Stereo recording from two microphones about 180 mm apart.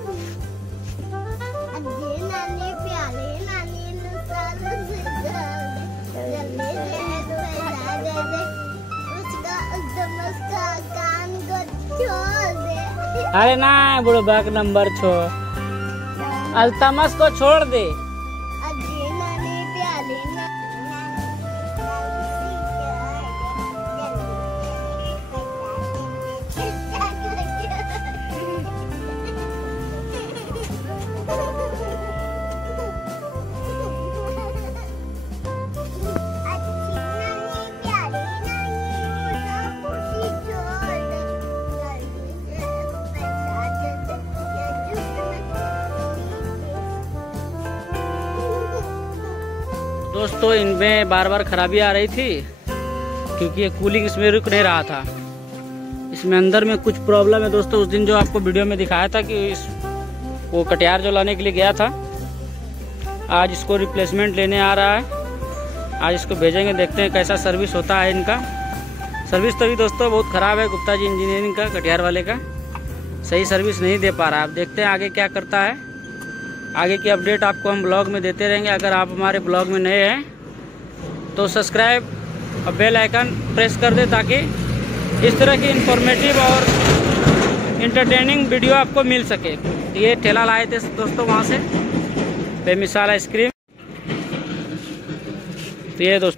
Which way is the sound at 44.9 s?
Centre (ahead or behind).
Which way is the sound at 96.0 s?
5° right (ahead or behind).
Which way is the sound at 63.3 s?
10° right (ahead or behind).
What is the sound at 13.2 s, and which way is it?
Music, 5° right (ahead or behind).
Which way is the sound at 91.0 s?
35° left (ahead or behind).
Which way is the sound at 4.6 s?
Centre (ahead or behind).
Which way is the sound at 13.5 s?
25° right (ahead or behind).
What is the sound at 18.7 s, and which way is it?
Music, 5° right (ahead or behind).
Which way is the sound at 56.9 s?
10° right (ahead or behind).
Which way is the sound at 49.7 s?
Centre (ahead or behind).